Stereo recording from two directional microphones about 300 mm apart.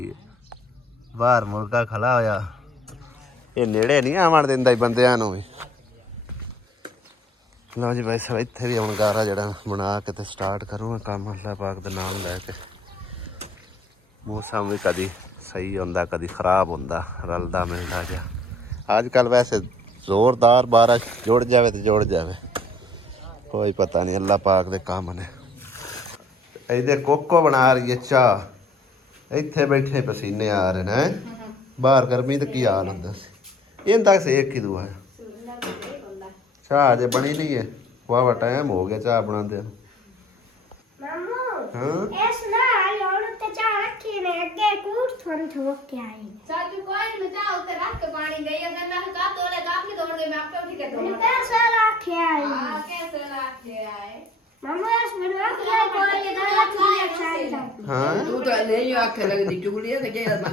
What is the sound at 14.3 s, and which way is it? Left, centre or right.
Speech, centre.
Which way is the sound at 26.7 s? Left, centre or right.
Centre.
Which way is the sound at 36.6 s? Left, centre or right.
Centre.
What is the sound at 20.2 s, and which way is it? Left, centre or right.
Speech, centre.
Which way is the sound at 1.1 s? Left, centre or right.
Centre.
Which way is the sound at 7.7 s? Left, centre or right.
Centre.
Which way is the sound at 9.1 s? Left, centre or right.
Centre.